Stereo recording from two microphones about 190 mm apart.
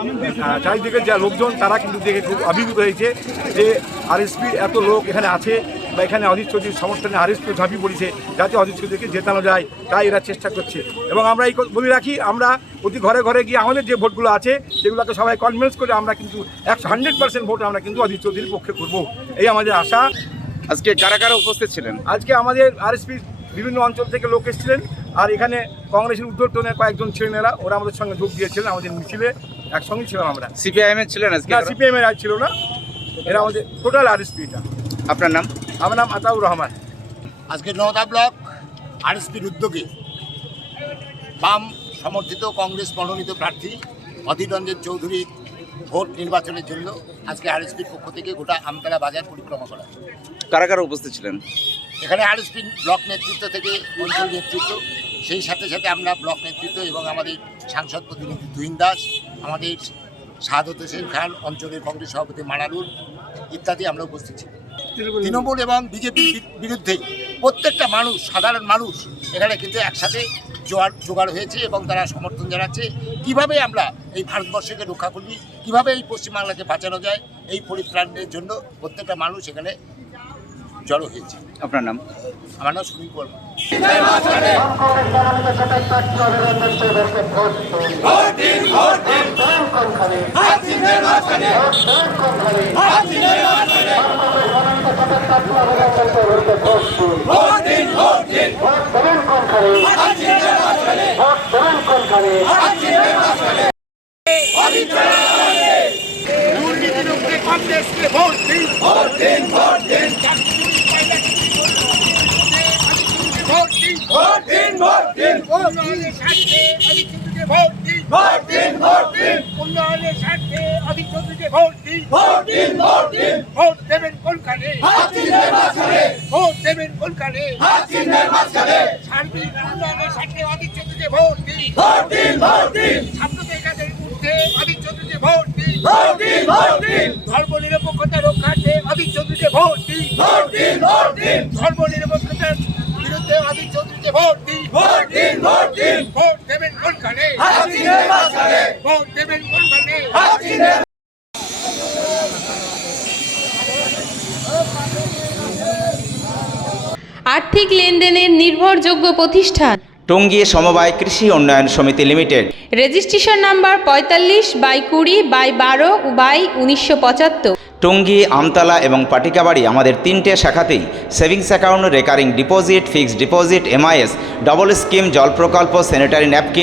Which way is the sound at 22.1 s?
5° left (ahead or behind).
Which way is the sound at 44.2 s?
Centre (ahead or behind).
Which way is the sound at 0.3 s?
5° left (ahead or behind).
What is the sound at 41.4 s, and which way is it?
Speech, 5° right (ahead or behind).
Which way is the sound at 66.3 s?
Centre (ahead or behind).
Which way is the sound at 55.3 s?
Centre (ahead or behind).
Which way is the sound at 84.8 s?
20° right (ahead or behind).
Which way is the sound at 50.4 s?
5° left (ahead or behind).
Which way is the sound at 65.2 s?
Centre (ahead or behind).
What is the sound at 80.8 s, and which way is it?
Speech, 5° right (ahead or behind).